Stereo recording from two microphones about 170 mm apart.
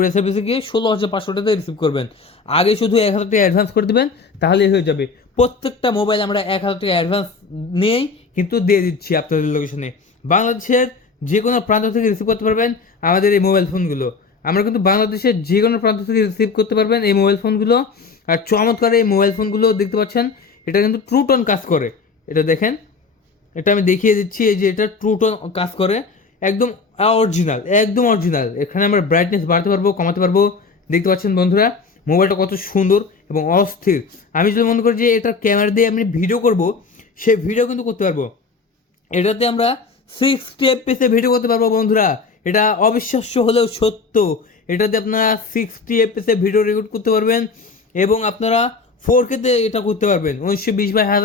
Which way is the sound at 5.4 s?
30° left (ahead or behind).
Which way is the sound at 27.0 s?
40° left (ahead or behind).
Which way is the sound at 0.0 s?
45° left (ahead or behind).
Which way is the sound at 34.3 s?
55° left (ahead or behind).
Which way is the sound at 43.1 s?
40° left (ahead or behind).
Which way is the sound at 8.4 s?
65° left (ahead or behind).